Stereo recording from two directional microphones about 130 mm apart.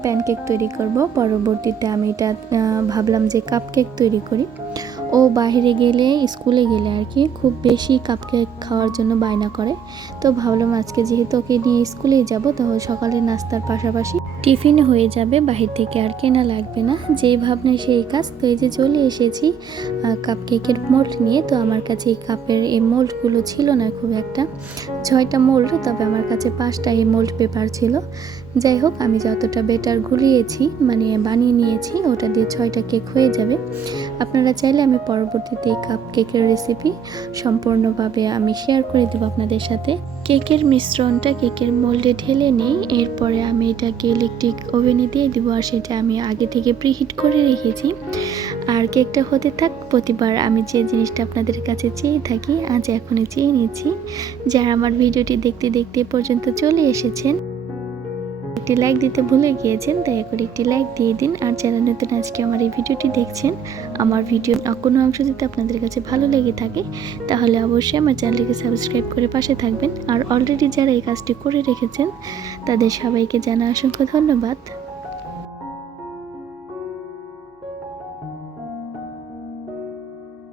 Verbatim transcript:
Pancake তৈরি করব। পরবর্তীতে আমি এটা ভাবলাম যে কাপকেক তৈরি করি। ও বাইরে গেলে স্কুলে গেলে আর কি খুব বেশি কাপকেক খাওয়ার জন্য বায়না করে। তো ভাবলাম আজকে যেহেতু ওকে নিয়ে স্কুলে যাব, তাহলে সকালে নাস্তার পাশাপাশি টিফিন হয়ে যাবে, বাহির থেকে আর কেনা লাগবে না। যেই ভাবনা সেই কাজ। তো এই যে চলে এসেছি কাপকেকের মোল্ড নিয়ে। তো আমার কাছে এই কাপের এই মোল্ডগুলো ছিল না খুব একটা, ছয়টা মোল্ড, তবে আমার কাছে পাঁচটা এই মোল্ড পেপার ছিল। যাই হোক, আমি যতটা বেটার গুলিয়েছি মানে বানিয়ে নিয়েছি, ওটা দিয়ে ছয়টা কেক হয়ে যাবে। আপনারা চাইলে আমি পরবর্তীতে এই কাপ কেকের রেসিপি সম্পূর্ণভাবে আমি শেয়ার করে দেবো আপনাদের সাথে। কেকের মিশ্রণটা কেকের মোল্ডে ঢেলে নিই, এরপরে আমি এটাকে ইলেকট্রিক ওভেনে দিয়ে দেবো। আর সেটা আমি আগে থেকে প্রিহিট করে রেখেছি। আর কেকটা হতে থাক, প্রতিবার আমি যে জিনিসটা আপনাদের কাছে চেয়ে থাকি আজ এখনই চেয়ে নিচ্ছি। যারা আমার ভিডিওটি দেখতে দেখতে পর্যন্ত চলে এসেছেন, একটি লাইক দিতে ভুলে গিয়েছেন, দয়া করে একটি লাইক দিয়ে দিন। আর যারা নতুন আজকে আমার এই ভিডিওটি দেখছেন, আমার ভিডিও কোনো অংশ যদি আপনাদের কাছে ভালো লেগে থাকে তাহলে অবশ্যই আমার চ্যানেলটিকে সাবস্ক্রাইব করে পাশে থাকবেন। আর অলরেডি যারা এই কাজটি করে রেখেছেন তাদের সবাইকে জানা অসংখ্য ধন্যবাদ।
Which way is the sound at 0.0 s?
25° right (ahead or behind).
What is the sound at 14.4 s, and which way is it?
Speech, 45° right (ahead or behind).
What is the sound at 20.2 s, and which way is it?
A woman's voice, 30° right (ahead or behind).